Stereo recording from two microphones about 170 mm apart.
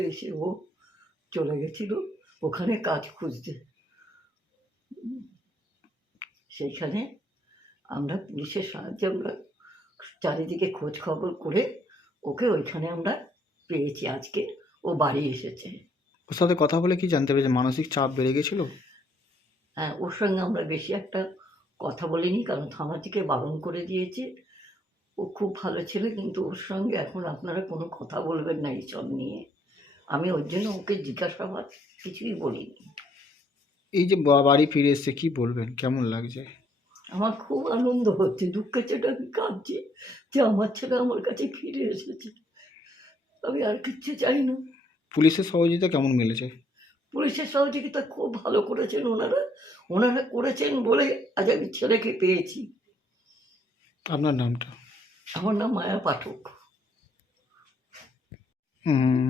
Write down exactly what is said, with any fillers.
এসে ও চলে গেছিল ওখানে কাজ খুঁজতে। সেইখানে আমরা পুলিশের সাহায্যে আমরা চারিদিকে খোঁজ খবর করে ওকে ওইখানে আমরা পেয়েছি। আজকে ও বাড়ি এসেছে। ওর সাথে কথা বলে কি জানতে পেরেছে মানসিক চাপ বেড়ে গেছিল? হ্যাঁ, ওর সঙ্গে আমরা বেশি একটা কথা বলিনি, কারণ থানা থেকে বারণ করে দিয়েছে। ও খুব ভালো ছেলে, কিন্তু ওর সঙ্গে এখন আপনারা কোনো কথা বলবেন না এইসব নিয়ে। আমি ওর জন্য ওকে জিজ্ঞাসাবাদ কিছুই বলিনি। এই যে বাড়ি ফিরে এসছে কি বলবেন, কেমন লাগছে? আমার খুব আনন্দ হচ্ছে, দুঃখের চেয়ে আমি কাঁদছি যে আমার ছেলে আমার কাছে ফিরে এসেছে। আমি আর কিচ্ছু চাই না। পুলিশের সহযোগিতা কেমন মিলেছে? পুলিশের সহযোগিতা খুব ভালো করেছেন ওনারা ওনারা করেছেন বলে আজ আমি ছেলেকে পেয়েছি। আপনার নামটা? আমার নাম মায়া পাঠক। হুম।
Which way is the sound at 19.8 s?
20° right (ahead or behind).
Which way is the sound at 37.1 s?
20° right (ahead or behind).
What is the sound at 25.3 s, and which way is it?
Speech, 20° right (ahead or behind).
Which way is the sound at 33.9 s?
25° left (ahead or behind).